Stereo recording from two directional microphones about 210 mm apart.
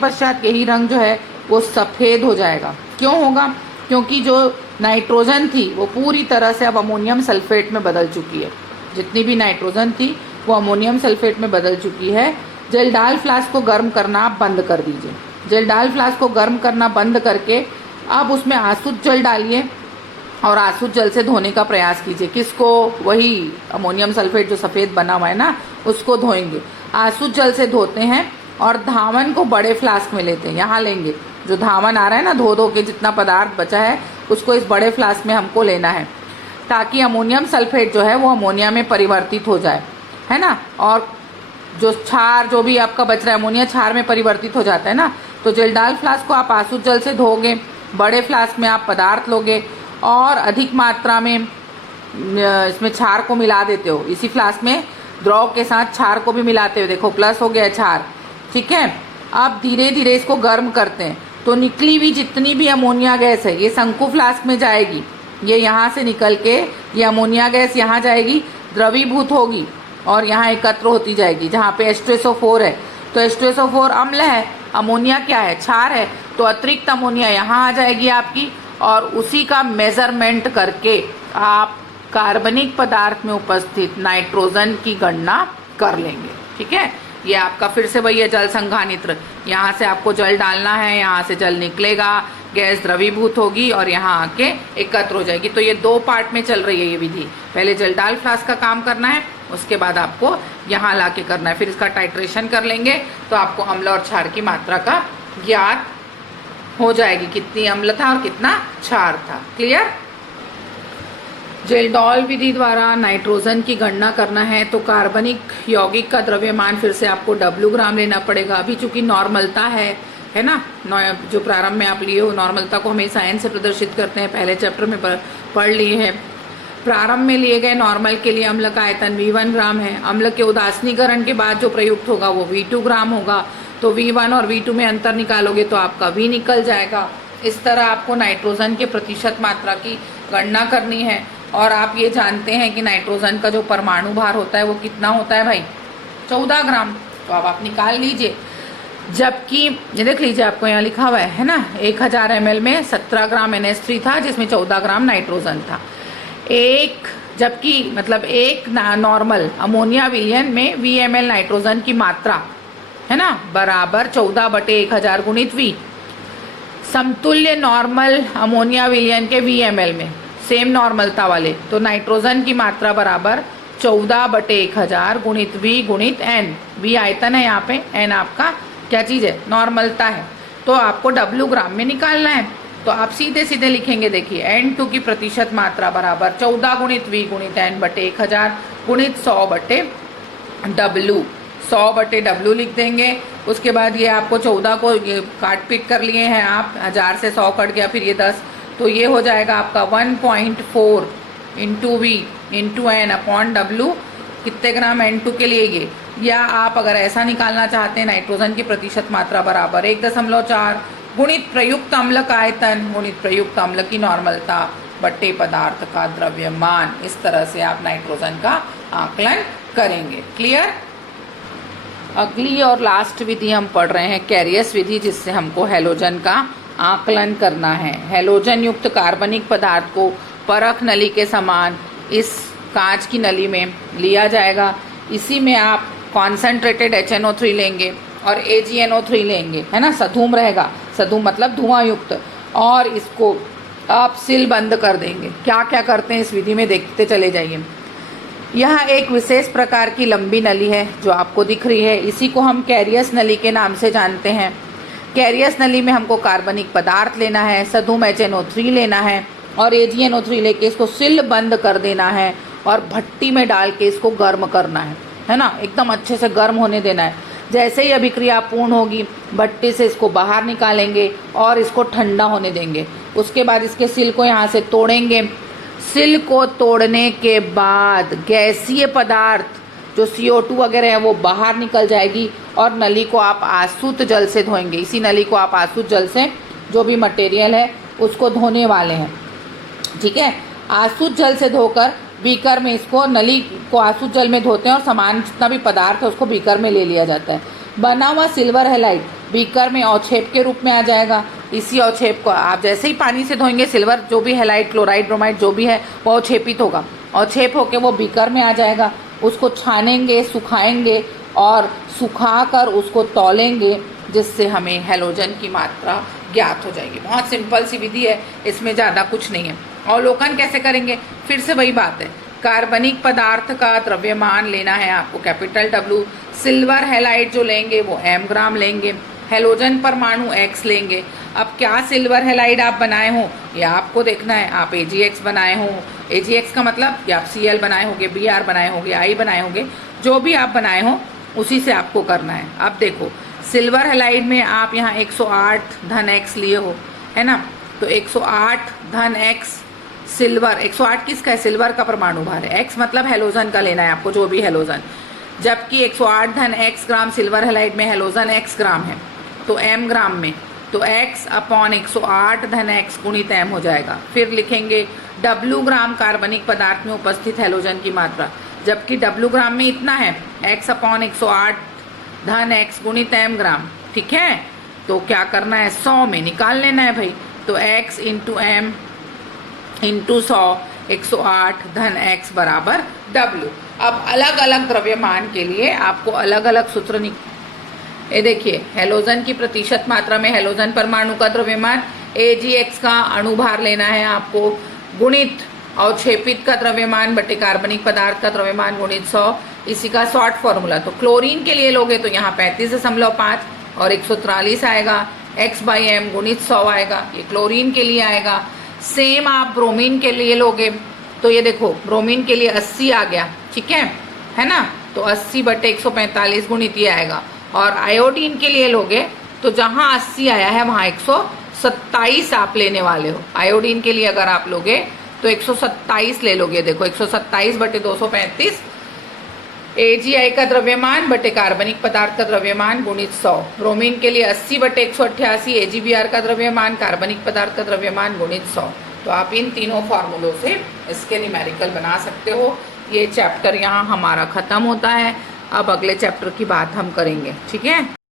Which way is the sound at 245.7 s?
35° left (ahead or behind).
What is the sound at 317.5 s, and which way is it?
A woman's voice, 50° left (ahead or behind).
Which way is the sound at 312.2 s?
20° right (ahead or behind).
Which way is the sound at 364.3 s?
70° left (ahead or behind).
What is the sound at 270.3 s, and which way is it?
A woman's voice, 30° left (ahead or behind).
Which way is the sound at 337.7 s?
60° left (ahead or behind).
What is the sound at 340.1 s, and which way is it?
A woman's voice, 55° left (ahead or behind).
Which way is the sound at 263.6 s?
35° left (ahead or behind).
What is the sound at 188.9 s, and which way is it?
A man's voice, 10° left (ahead or behind).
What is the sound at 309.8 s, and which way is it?
A woman's voice, 20° left (ahead or behind).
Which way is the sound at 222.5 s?
25° left (ahead or behind).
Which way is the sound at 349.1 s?
70° left (ahead or behind).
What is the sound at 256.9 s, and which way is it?
A woman's voice, 10° right (ahead or behind).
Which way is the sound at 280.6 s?
30° left (ahead or behind).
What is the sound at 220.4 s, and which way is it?
Speech, 15° left (ahead or behind).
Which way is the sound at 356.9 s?
15° left (ahead or behind).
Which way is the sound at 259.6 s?
25° left (ahead or behind).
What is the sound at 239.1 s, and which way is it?
A woman's voice, 30° left (ahead or behind).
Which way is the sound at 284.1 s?
40° left (ahead or behind).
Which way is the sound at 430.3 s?
Centre (ahead or behind).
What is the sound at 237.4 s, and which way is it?
A woman's voice, 40° left (ahead or behind).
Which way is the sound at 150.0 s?
5° left (ahead or behind).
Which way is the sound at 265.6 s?
35° left (ahead or behind).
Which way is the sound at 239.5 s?
15° right (ahead or behind).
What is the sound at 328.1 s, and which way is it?
Speech, 10° left (ahead or behind).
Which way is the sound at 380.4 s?
75° left (ahead or behind).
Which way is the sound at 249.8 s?
10° right (ahead or behind).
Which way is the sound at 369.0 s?
15° left (ahead or behind).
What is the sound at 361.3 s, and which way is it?
A woman's voice, 15° left (ahead or behind).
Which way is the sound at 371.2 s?
15° left (ahead or behind).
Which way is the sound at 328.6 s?
60° left (ahead or behind).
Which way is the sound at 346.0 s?
65° left (ahead or behind).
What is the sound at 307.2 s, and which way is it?
Speech, 40° left (ahead or behind).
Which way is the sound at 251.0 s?
35° left (ahead or behind).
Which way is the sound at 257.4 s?
35° left (ahead or behind).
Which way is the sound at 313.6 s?
25° left (ahead or behind).